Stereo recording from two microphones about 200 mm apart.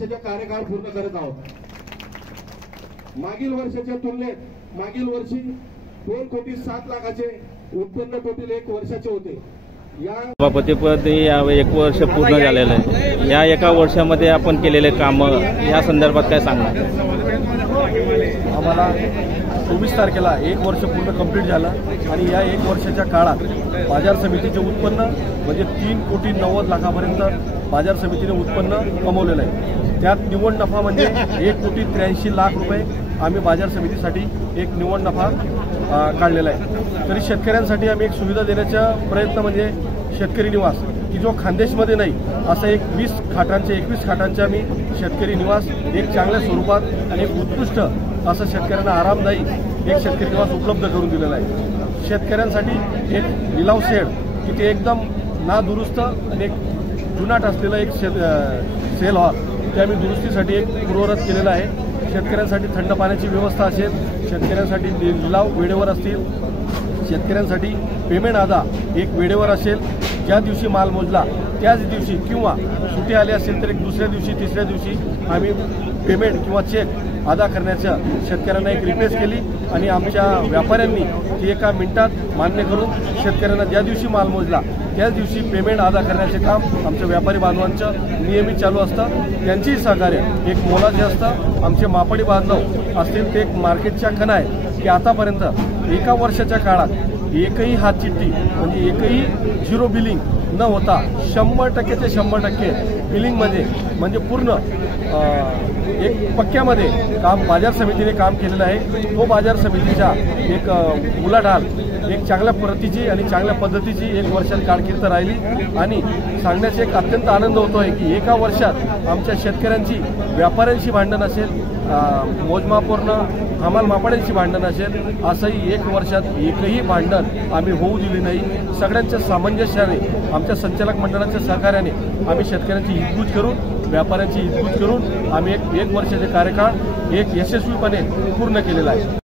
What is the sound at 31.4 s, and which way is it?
Speech, 5° right (ahead or behind).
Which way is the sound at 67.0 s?
5° right (ahead or behind).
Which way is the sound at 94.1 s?
5° right (ahead or behind).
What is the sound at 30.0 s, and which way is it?
Speech, 5° right (ahead or behind).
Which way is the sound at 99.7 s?
5° right (ahead or behind).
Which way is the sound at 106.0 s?
5° right (ahead or behind).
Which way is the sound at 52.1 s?
5° right (ahead or behind).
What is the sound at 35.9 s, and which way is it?
Speech, 5° right (ahead or behind).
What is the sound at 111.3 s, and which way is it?
Speech, 5° right (ahead or behind).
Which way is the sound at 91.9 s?
5° right (ahead or behind).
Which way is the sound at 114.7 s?
5° right (ahead or behind).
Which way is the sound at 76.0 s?
5° right (ahead or behind).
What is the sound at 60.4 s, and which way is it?
Speech, 5° right (ahead or behind).